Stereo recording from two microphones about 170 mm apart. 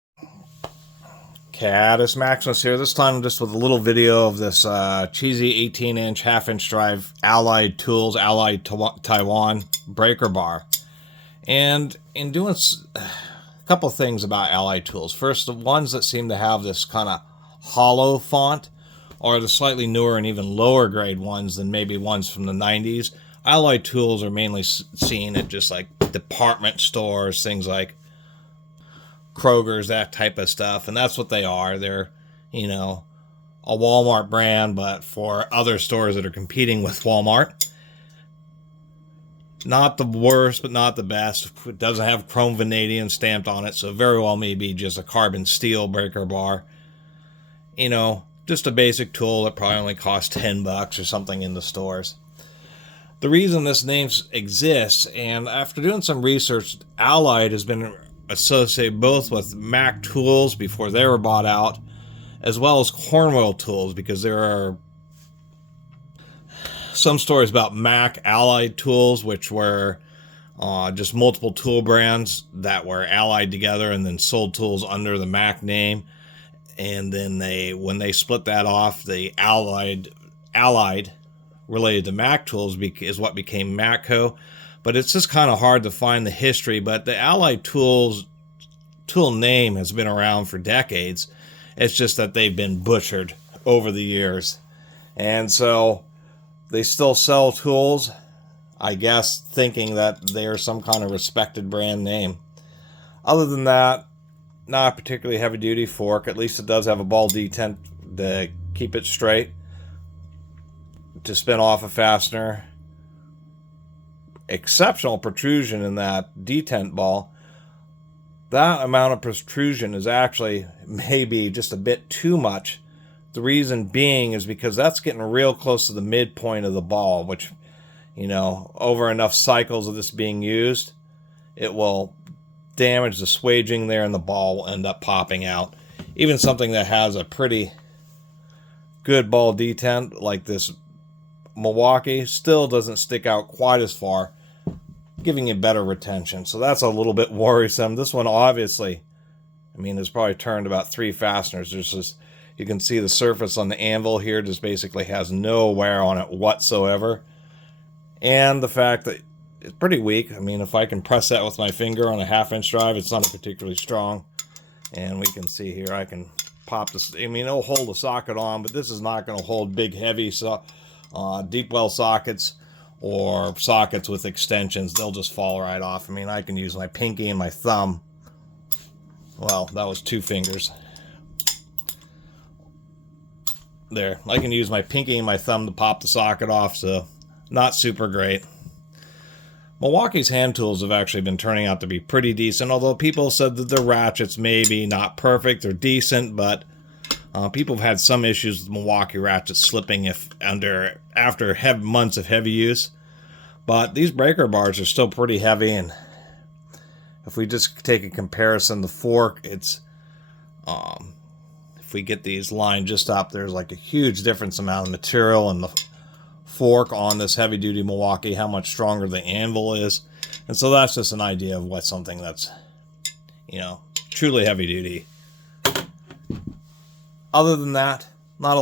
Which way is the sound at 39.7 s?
50° left (ahead or behind).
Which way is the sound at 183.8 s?
35° left (ahead or behind).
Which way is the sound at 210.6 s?
50° left (ahead or behind).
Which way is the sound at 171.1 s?
25° left (ahead or behind).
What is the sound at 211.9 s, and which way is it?
Speech, 45° left (ahead or behind).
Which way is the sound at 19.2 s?
35° left (ahead or behind).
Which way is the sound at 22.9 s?
45° left (ahead or behind).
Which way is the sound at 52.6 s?
40° left (ahead or behind).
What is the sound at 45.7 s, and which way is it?
Speech, 50° left (ahead or behind).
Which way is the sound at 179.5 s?
30° left (ahead or behind).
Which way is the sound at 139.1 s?
10° left (ahead or behind).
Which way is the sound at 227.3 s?
25° left (ahead or behind).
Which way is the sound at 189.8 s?
40° left (ahead or behind).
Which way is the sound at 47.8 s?
50° left (ahead or behind).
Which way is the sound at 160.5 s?
30° left (ahead or behind).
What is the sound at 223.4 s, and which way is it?
Speech, 45° left (ahead or behind).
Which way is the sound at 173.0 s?
35° left (ahead or behind).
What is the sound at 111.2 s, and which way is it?
Speech, 10° left (ahead or behind).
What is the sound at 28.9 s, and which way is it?
Speech, 25° left (ahead or behind).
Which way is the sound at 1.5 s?
25° left (ahead or behind).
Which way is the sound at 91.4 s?
50° left (ahead or behind).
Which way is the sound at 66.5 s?
40° left (ahead or behind).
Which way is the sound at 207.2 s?
20° left (ahead or behind).